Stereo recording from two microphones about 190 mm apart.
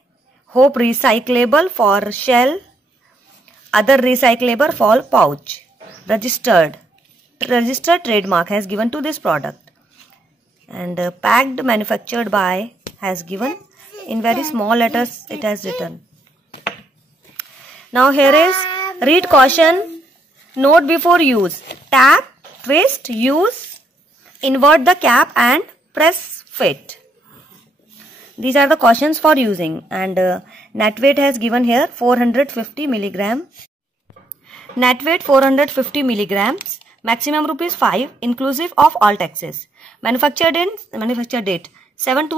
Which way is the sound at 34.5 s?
Centre (ahead or behind).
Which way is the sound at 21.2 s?
5° left (ahead or behind).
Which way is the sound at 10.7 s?
Centre (ahead or behind).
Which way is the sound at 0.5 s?
5° left (ahead or behind).